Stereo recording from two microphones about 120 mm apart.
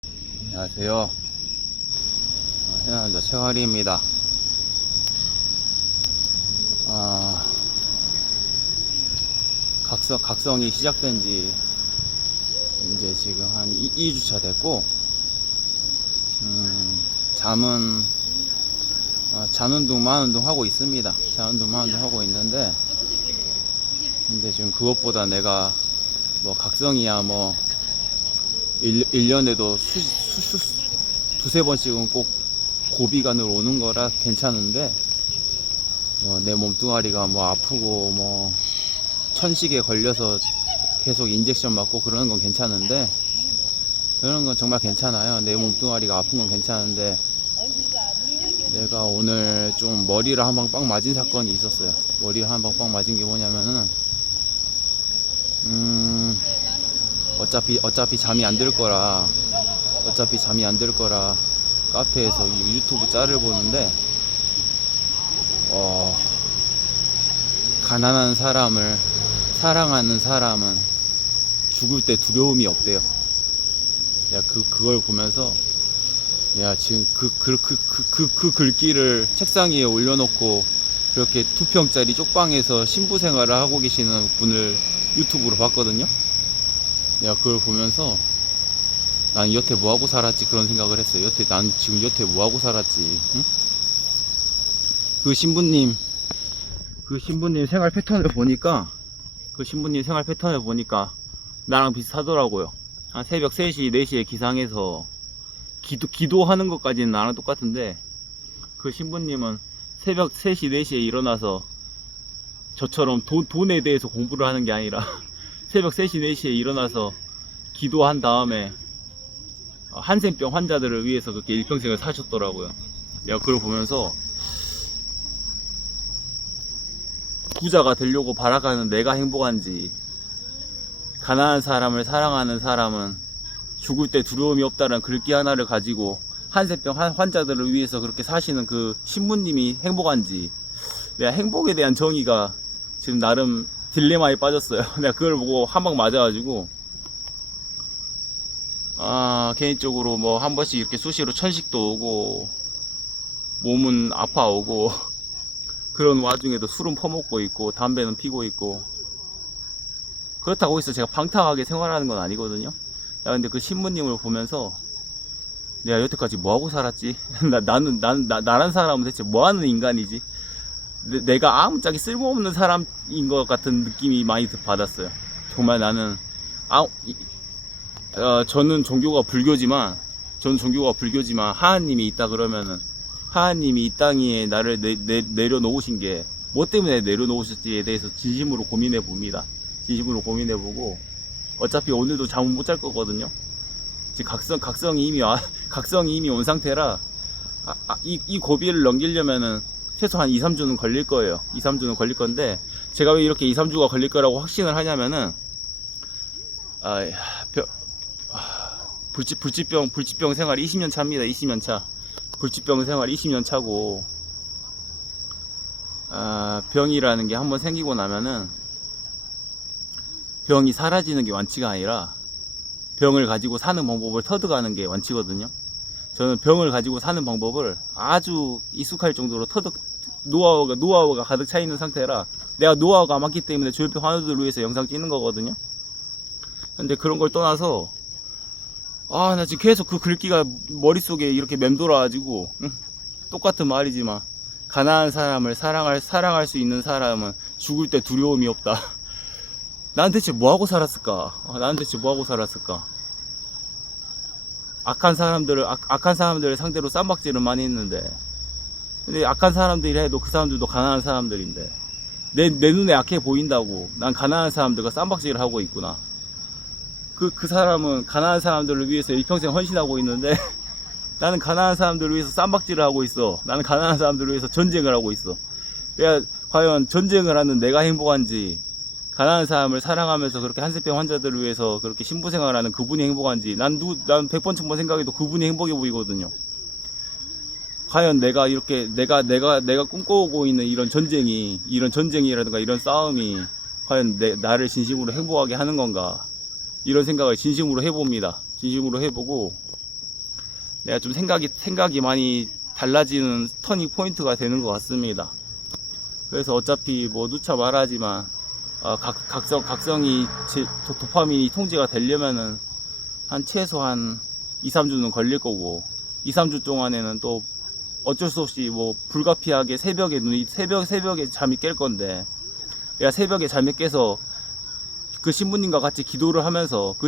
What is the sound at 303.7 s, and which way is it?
Speech, 20° right (ahead or behind).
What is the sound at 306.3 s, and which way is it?
Speech, 20° right (ahead or behind).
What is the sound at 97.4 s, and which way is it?
Speech, 40° right (ahead or behind).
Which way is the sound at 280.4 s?
15° right (ahead or behind).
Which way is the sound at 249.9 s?
20° right (ahead or behind).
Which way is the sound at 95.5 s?
45° right (ahead or behind).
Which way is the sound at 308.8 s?
15° right (ahead or behind).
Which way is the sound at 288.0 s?
20° right (ahead or behind).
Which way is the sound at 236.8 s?
15° right (ahead or behind).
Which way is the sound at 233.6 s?
15° right (ahead or behind).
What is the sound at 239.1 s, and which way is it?
Speech, 15° right (ahead or behind).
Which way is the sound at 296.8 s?
15° right (ahead or behind).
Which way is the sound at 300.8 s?
15° right (ahead or behind).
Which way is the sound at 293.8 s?
20° right (ahead or behind).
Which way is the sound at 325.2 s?
20° right (ahead or behind).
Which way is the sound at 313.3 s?
25° right (ahead or behind).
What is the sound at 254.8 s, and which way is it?
Speech, 20° right (ahead or behind).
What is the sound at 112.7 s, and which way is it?
Speech, 50° right (ahead or behind).